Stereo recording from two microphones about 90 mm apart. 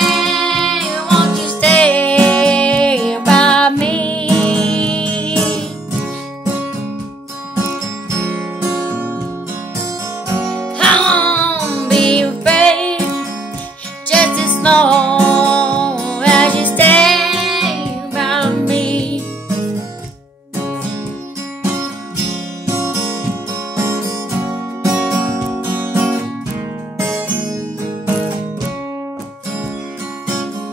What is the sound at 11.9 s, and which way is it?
Music, 10° left (ahead or behind).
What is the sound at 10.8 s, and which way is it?
Music, 15° left (ahead or behind).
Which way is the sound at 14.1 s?
15° left (ahead or behind).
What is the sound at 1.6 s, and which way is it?
Music, 15° left (ahead or behind).